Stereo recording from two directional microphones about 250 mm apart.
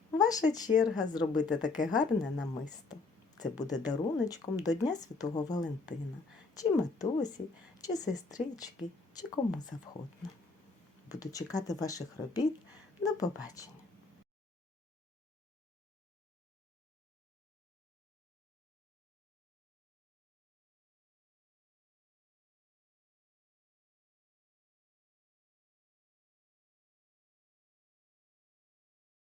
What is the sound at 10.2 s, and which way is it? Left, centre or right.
Speech, centre.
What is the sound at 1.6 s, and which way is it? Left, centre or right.
Speech, left.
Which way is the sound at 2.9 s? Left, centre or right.
Centre.